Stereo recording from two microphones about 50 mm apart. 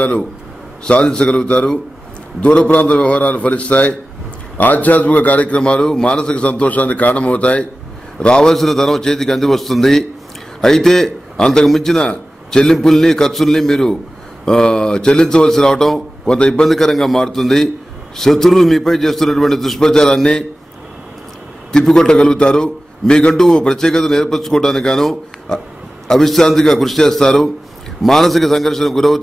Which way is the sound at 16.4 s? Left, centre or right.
Centre.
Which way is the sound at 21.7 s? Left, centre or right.
Centre.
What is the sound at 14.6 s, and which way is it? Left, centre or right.
A man's voice, centre.